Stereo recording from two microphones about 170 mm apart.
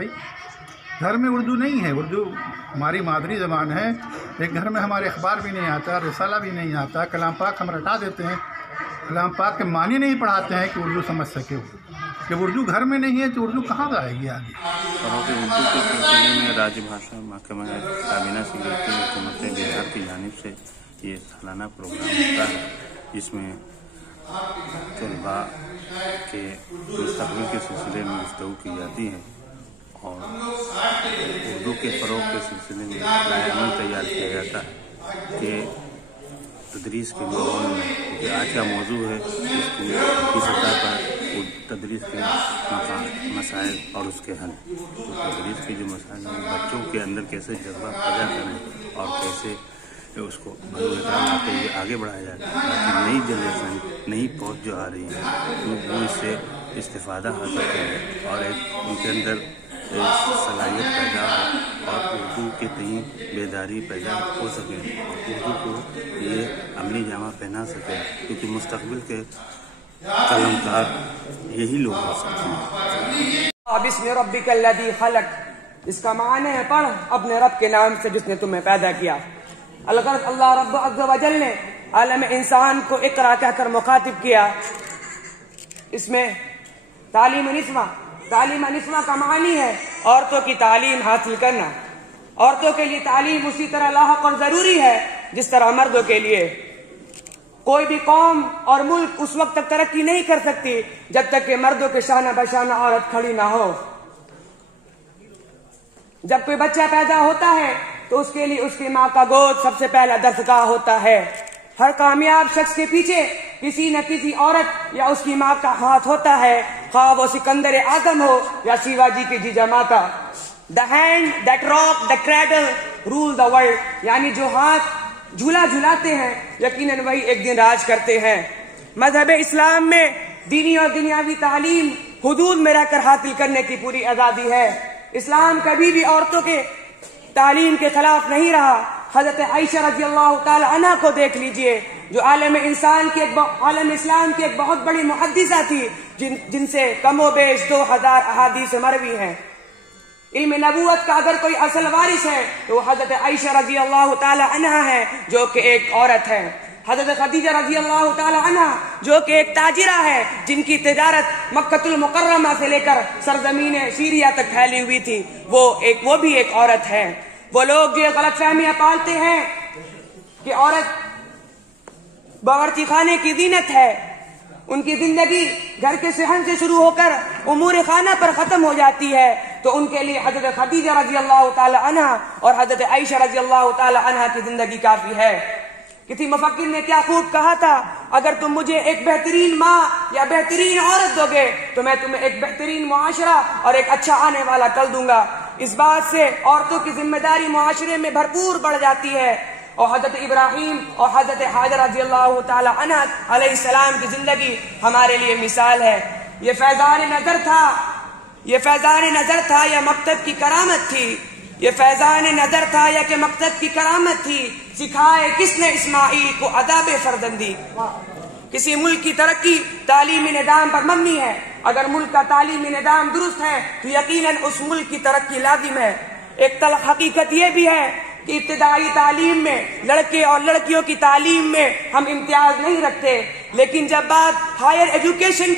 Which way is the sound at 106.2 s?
10° left (ahead or behind).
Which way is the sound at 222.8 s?
Centre (ahead or behind).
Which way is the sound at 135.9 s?
10° left (ahead or behind).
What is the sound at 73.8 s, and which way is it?
A man's voice, 10° left (ahead or behind).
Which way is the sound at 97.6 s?
5° left (ahead or behind).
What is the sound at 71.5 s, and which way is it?
A man's voice, 15° left (ahead or behind).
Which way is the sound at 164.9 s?
5° left (ahead or behind).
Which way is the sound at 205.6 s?
10° left (ahead or behind).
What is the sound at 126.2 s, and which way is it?
A man's voice, 5° left (ahead or behind).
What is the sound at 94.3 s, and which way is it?
A man's voice, 10° left (ahead or behind).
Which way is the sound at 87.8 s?
15° left (ahead or behind).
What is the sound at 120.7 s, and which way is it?
A man's voice, 15° left (ahead or behind).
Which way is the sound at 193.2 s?
Centre (ahead or behind).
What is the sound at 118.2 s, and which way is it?
A man's voice, 10° left (ahead or behind).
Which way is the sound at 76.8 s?
15° left (ahead or behind).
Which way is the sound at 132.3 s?
10° left (ahead or behind).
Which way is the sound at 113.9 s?
10° left (ahead or behind).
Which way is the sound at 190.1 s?
Centre (ahead or behind).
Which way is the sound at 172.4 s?
Centre (ahead or behind).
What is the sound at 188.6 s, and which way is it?
A man's voice, 5° left (ahead or behind).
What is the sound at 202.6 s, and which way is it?
A man's voice, 10° left (ahead or behind).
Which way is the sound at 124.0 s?
10° left (ahead or behind).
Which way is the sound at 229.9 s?
5° left (ahead or behind).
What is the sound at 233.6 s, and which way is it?
A man's voice, centre (ahead or behind).